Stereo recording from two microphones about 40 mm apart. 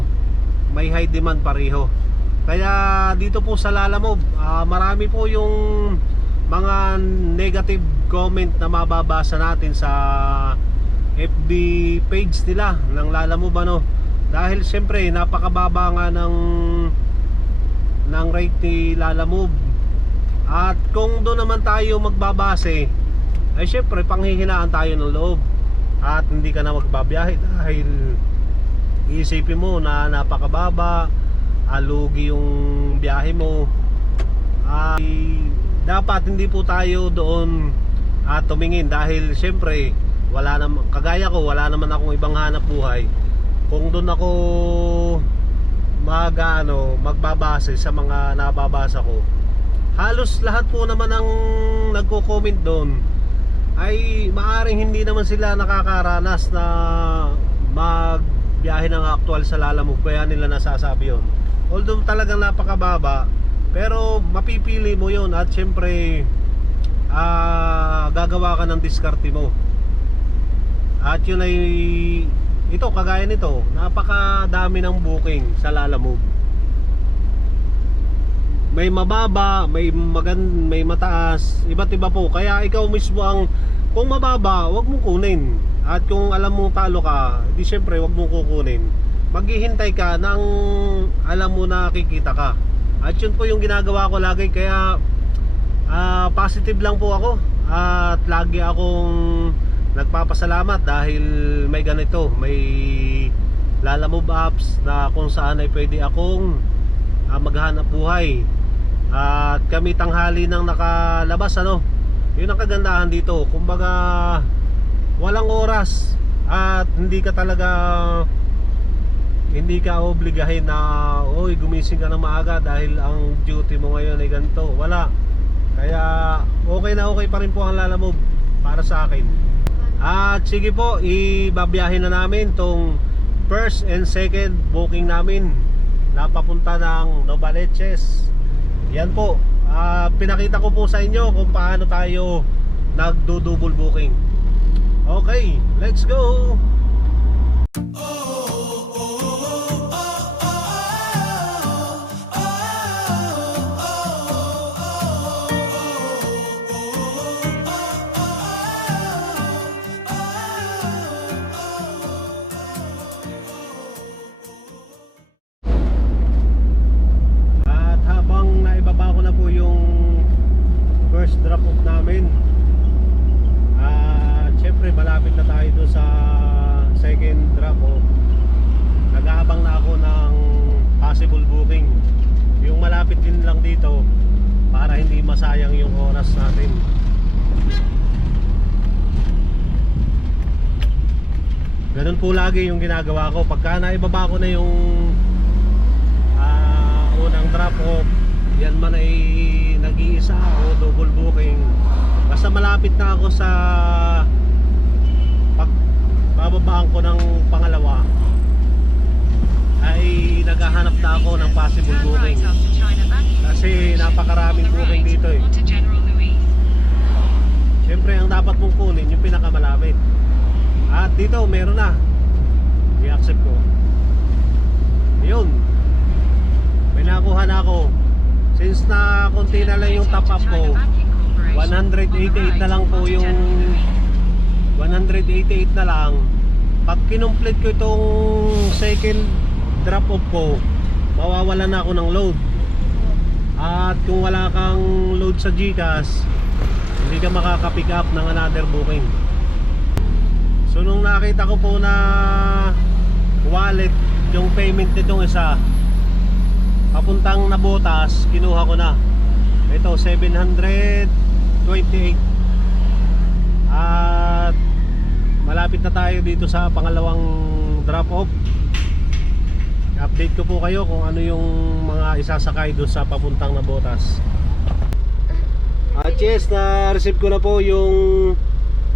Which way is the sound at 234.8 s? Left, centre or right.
Right.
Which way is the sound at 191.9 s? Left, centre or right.
Right.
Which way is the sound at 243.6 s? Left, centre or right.
Right.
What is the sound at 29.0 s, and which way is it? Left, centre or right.
Speech, right.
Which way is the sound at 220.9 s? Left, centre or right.
Right.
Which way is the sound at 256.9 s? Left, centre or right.
Right.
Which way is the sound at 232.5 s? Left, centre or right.
Right.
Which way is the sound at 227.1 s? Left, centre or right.
Right.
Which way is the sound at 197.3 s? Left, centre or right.
Right.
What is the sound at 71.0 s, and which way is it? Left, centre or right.
Speech, right.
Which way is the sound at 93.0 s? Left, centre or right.
Right.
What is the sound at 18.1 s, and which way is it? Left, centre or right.
Speech, right.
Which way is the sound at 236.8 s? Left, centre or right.
Right.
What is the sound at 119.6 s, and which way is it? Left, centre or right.
Speech, right.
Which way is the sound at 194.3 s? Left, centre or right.
Right.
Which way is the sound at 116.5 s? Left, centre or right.
Right.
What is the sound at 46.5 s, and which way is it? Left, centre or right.
Speech, right.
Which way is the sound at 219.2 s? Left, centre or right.
Centre.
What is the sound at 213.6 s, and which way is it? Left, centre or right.
Speech, right.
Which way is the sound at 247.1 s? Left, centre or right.
Right.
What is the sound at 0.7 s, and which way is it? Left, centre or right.
Speech, right.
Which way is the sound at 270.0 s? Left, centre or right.
Right.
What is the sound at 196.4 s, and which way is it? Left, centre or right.
Vehicle, right.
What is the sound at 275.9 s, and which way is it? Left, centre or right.
Speech, centre.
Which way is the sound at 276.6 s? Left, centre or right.
Centre.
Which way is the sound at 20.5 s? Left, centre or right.
Right.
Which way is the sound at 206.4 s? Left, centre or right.
Right.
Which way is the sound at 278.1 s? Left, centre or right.
Centre.